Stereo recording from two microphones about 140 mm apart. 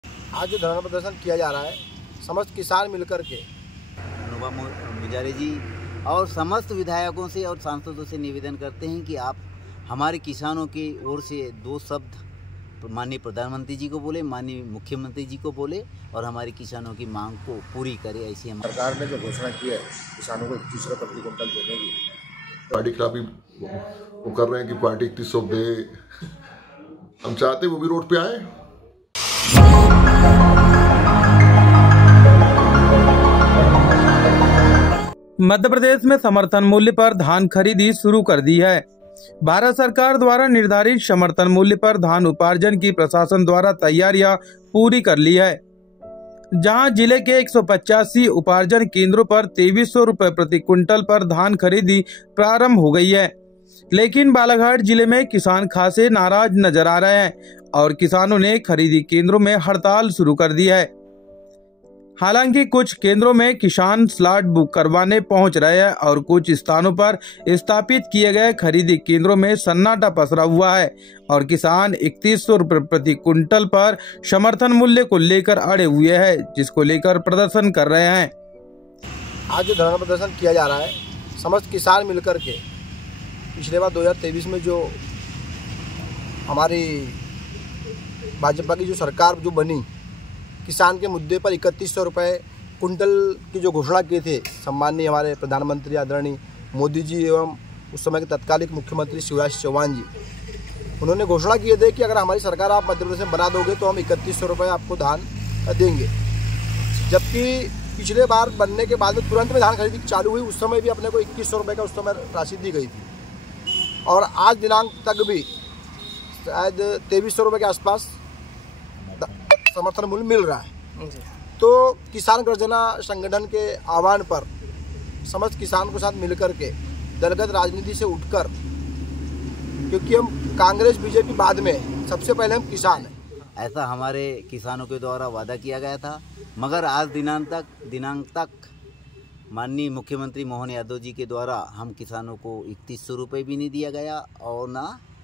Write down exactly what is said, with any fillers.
आज जो धरना प्रदर्शन किया जा रहा है, समस्त किसान मिलकर के अनुपम पुजारी जी और समस्त विधायकों से और सांसदों से निवेदन करते हैं कि आप हमारे किसानों की ओर से दो शब्द माननीय प्रधानमंत्री जी को बोले, माननीय मुख्यमंत्री जी को बोले और हमारे किसानों की मांग को पूरी करे। ऐसी हम सरकार ने जो घोषणा की है किसानों को इक्कीस सौ प्रति क्विंटल देने की, पार्टी खिलाफी वो कर रहे हैं कि पार्टी इक्कीस सौ दे। हम चाहते वो भी रोड पे आए। मध्य प्रदेश में समर्थन मूल्य पर धान खरीदी शुरू कर दी है। भारत सरकार द्वारा निर्धारित समर्थन मूल्य पर धान उपार्जन की प्रशासन द्वारा तैयारियां पूरी कर ली है, जहां जिले के एक सौ पचासी उपार्जन केंद्रों पर तेईस सौ रूपए प्रति क्विंटल पर धान खरीदी प्रारंभ हो गई है। लेकिन बालाघाट जिले में किसान खासे नाराज नजर आ रहे हैं और किसानों ने खरीदी केंद्रों में हड़ताल शुरू कर दी है। हालांकि कुछ केंद्रों में किसान स्लॉट बुक करवाने पहुंच रहे हैं और कुछ स्थानों पर स्थापित किए गए खरीदी केंद्रों में सन्नाटा पसरा हुआ है और किसान इकतीस सौ रूपये प्रति क्विंटल पर समर्थन मूल्य को लेकर अड़े हुए हैं, जिसको लेकर प्रदर्शन कर रहे हैं। आज जो धरना प्रदर्शन किया जा रहा है, समस्त किसान मिलकर के पिछले बार दो हजार तेईस में जो हमारी भाजपा की जो सरकार जो बनी, किसान के मुद्दे पर इकतीस सौ रुपये कुंटल की जो घोषणा किए थे सम्माननीय हमारे प्रधानमंत्री आदरणीय मोदी जी एवं उस समय के तत्कालिक मुख्यमंत्री शिवराज चौहान जी, उन्होंने घोषणा किए थे कि अगर हमारी सरकार आप मध्य प्रदेश में बना दोगे तो हम इकतीस सौ रुपये आपको धान देंगे। जबकि पिछले बार बनने के बाद तुरंत में धान खरीदी चालू हुई, उस समय भी अपने को इक्कीस सौ रुपये का उस समय राशि दी गई थी और आज दिनांक तक भी शायद तेईस सौ रुपये के आसपास समर्थन मूल्य मिल रहा है। तो किसान गर्जना संगठन के आह्वान पर समस्त किसान के साथ मिलकर के दलगत राजनीति से उठकर, क्योंकि हम कांग्रेस बीजेपी बाद में, सबसे पहले हम किसान हैं। ऐसा हमारे किसानों के द्वारा वादा किया गया था, मगर आज दिनांक तक दिनांक तक माननीय मुख्यमंत्री मोहन यादव जी के द्वारा हम किसानों को इकतीस सौ रुपये भी नहीं दिया गया और ना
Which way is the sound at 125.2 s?
35° left (ahead or behind).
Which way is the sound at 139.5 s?
35° left (ahead or behind).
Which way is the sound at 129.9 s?
35° left (ahead or behind).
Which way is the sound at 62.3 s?
30° left (ahead or behind).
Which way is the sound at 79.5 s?
35° left (ahead or behind).